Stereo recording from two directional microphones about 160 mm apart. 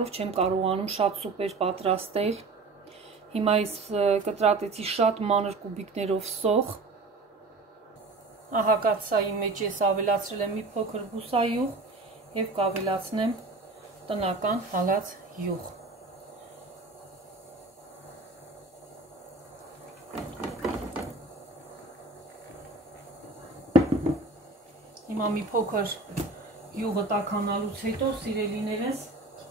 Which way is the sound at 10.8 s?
40° right (ahead or behind).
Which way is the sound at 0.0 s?
40° right (ahead or behind).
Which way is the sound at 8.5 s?
60° right (ahead or behind).